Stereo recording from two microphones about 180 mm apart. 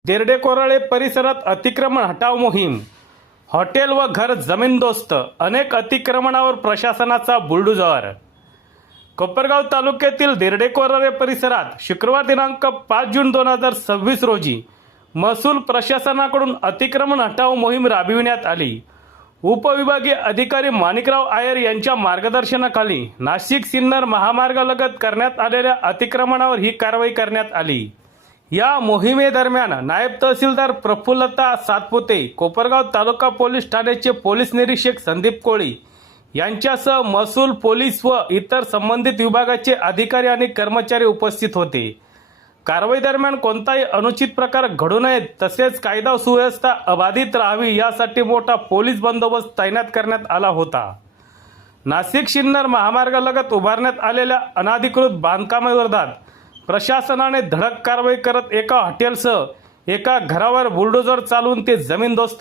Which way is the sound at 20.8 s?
15° right (ahead or behind).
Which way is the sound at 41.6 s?
20° right (ahead or behind).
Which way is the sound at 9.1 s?
15° right (ahead or behind).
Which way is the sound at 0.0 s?
15° right (ahead or behind).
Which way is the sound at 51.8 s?
15° right (ahead or behind).